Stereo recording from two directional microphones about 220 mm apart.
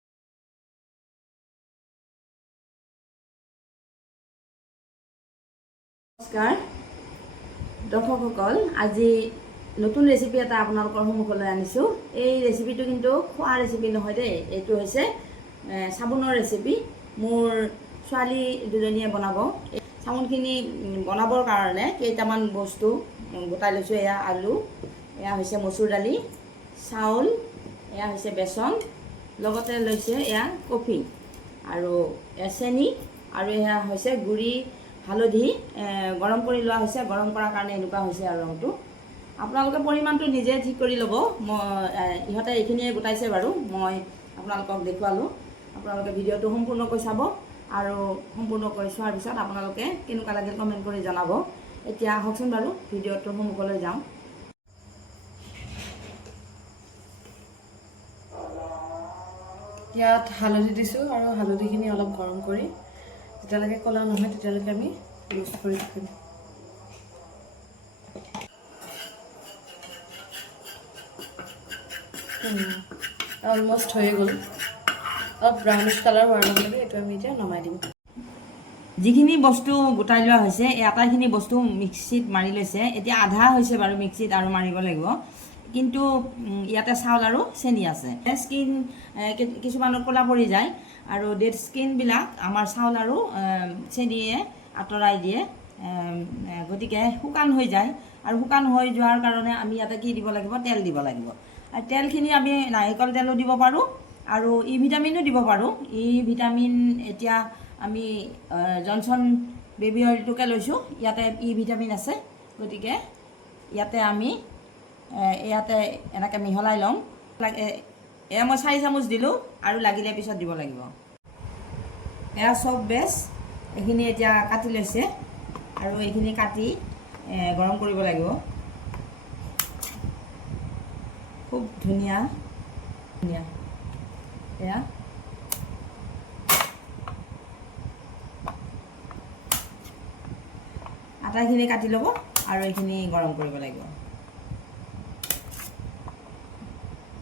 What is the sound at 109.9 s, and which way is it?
A woman's voice, 30° left (ahead or behind).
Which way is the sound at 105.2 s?
30° left (ahead or behind).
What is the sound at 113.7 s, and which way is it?
A woman's voice, 25° left (ahead or behind).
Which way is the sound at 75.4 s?
30° right (ahead or behind).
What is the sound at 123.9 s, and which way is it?
A woman's voice, 40° left (ahead or behind).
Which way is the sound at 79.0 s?
30° left (ahead or behind).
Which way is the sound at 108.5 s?
30° left (ahead or behind).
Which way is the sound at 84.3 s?
35° left (ahead or behind).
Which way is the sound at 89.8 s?
35° left (ahead or behind).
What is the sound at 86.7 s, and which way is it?
A woman's voice, 30° left (ahead or behind).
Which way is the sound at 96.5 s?
30° left (ahead or behind).